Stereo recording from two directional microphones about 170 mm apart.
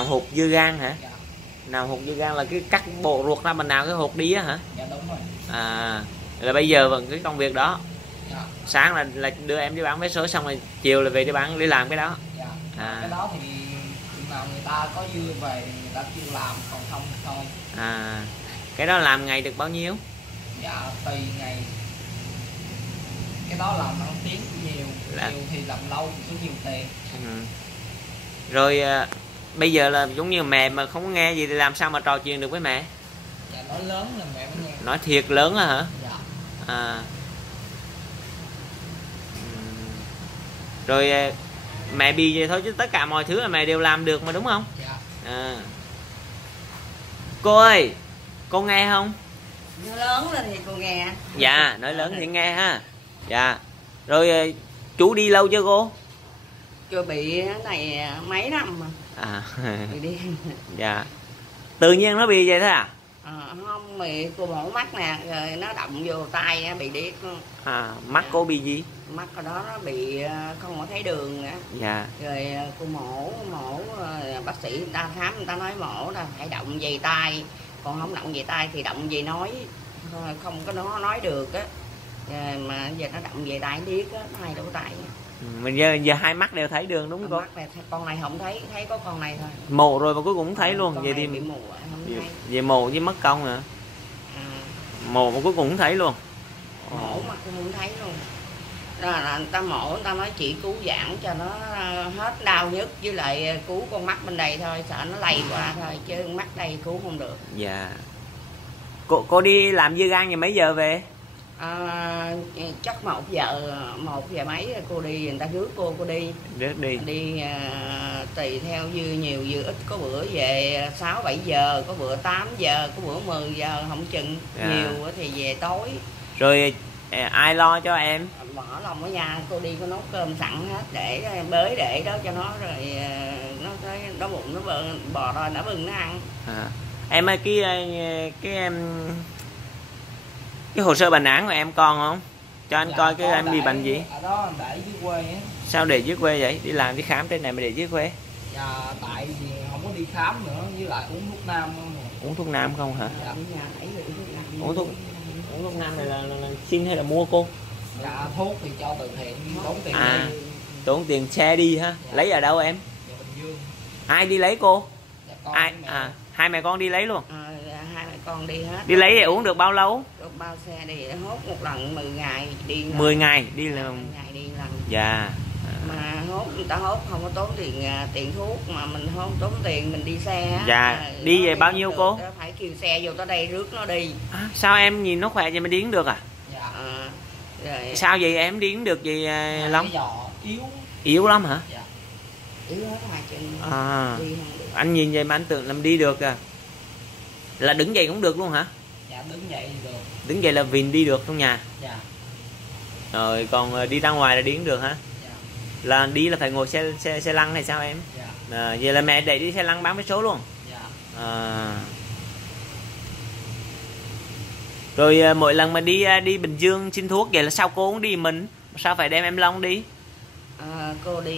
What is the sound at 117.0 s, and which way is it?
Speech, 5° right (ahead or behind).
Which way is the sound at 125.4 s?
5° right (ahead or behind).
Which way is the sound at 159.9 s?
25° left (ahead or behind).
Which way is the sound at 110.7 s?
15° left (ahead or behind).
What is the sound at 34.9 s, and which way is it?
Speech, 5° right (ahead or behind).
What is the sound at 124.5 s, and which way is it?
Speech, 10° left (ahead or behind).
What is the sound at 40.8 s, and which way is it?
Speech, 5° left (ahead or behind).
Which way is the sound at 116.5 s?
15° left (ahead or behind).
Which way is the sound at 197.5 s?
15° left (ahead or behind).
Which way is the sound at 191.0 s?
10° left (ahead or behind).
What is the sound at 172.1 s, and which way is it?
Speech, centre (ahead or behind).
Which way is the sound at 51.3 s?
Centre (ahead or behind).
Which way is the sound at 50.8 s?
10° right (ahead or behind).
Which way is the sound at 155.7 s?
40° left (ahead or behind).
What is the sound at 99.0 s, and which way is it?
A woman's voice, 5° right (ahead or behind).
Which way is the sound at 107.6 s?
15° left (ahead or behind).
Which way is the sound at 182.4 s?
Centre (ahead or behind).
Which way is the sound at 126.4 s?
10° left (ahead or behind).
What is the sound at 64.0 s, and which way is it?
A woman's voice, centre (ahead or behind).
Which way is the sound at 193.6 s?
20° left (ahead or behind).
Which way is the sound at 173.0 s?
10° left (ahead or behind).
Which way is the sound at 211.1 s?
15° left (ahead or behind).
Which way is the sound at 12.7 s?
5° right (ahead or behind).